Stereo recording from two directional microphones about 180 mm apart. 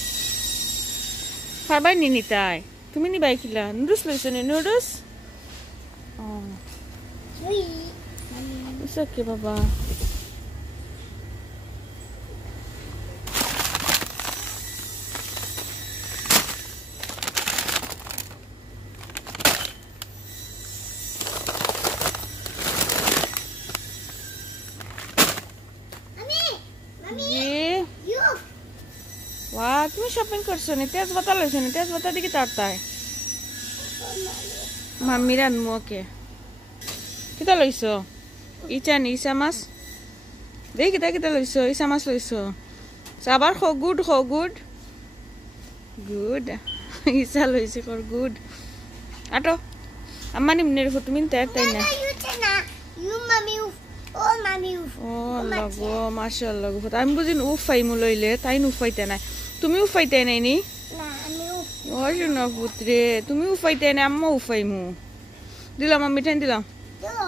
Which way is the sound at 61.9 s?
Centre (ahead or behind).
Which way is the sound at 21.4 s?
15° left (ahead or behind).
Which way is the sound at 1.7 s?
5° right (ahead or behind).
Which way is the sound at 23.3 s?
15° left (ahead or behind).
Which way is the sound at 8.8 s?
5° left (ahead or behind).